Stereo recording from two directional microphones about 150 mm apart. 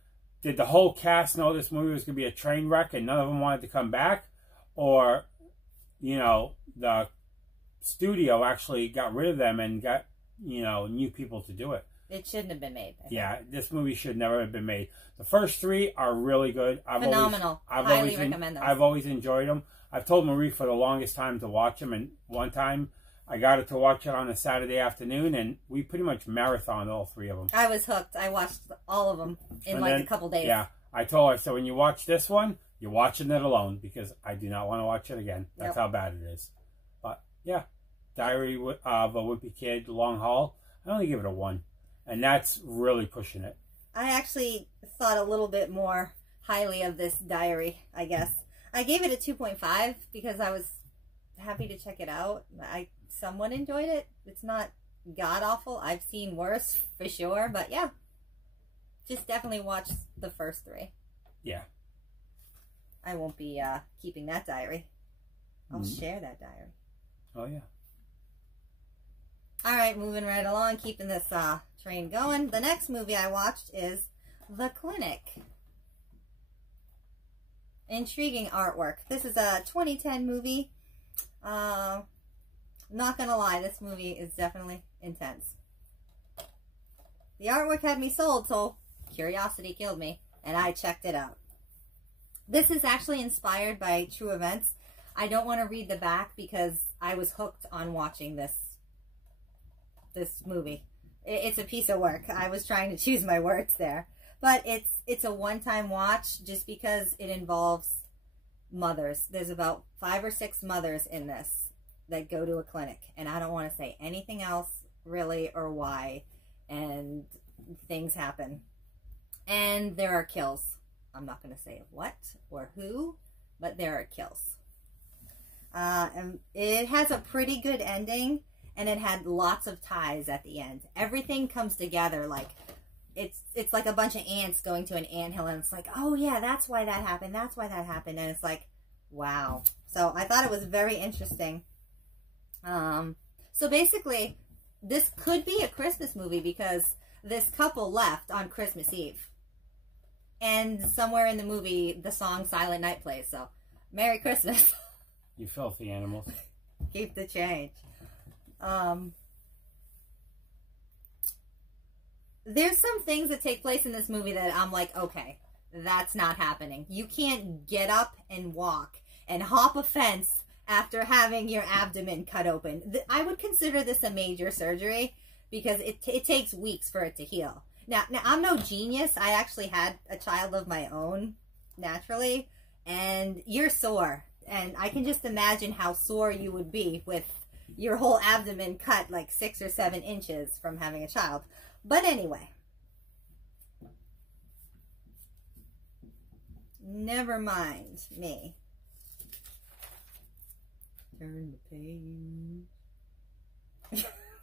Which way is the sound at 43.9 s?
30° right (ahead or behind).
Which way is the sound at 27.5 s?
35° right (ahead or behind).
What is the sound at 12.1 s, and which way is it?
Speech, 35° right (ahead or behind).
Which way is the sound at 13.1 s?
15° left (ahead or behind).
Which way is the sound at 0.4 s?
15° left (ahead or behind).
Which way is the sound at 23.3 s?
15° left (ahead or behind).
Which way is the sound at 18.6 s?
15° left (ahead or behind).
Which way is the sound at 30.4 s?
15° left (ahead or behind).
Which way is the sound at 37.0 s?
15° left (ahead or behind).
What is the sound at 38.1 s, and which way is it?
Speech, 15° left (ahead or behind).